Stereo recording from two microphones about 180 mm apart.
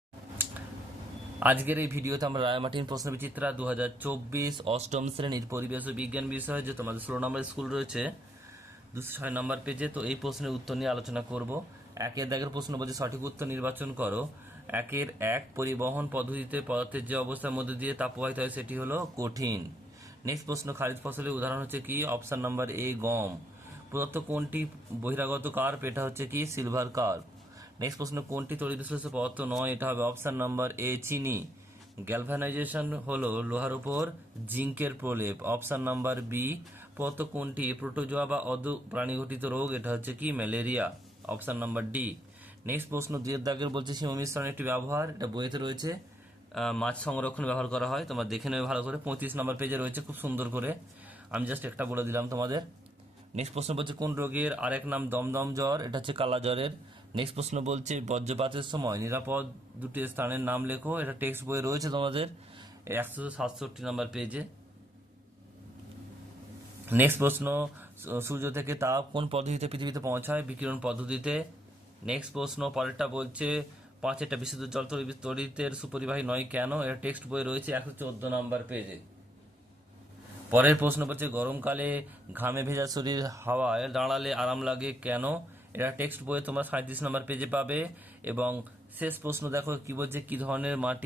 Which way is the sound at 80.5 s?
10° right (ahead or behind).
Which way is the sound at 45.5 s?
25° right (ahead or behind).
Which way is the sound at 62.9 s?
10° right (ahead or behind).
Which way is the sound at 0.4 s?
10° right (ahead or behind).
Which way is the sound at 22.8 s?
15° right (ahead or behind).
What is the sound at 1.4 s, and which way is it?
Speech, 10° right (ahead or behind).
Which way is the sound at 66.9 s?
10° right (ahead or behind).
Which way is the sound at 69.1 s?
35° right (ahead or behind).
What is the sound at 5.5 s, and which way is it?
Speech, 10° right (ahead or behind).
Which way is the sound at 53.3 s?
35° right (ahead or behind).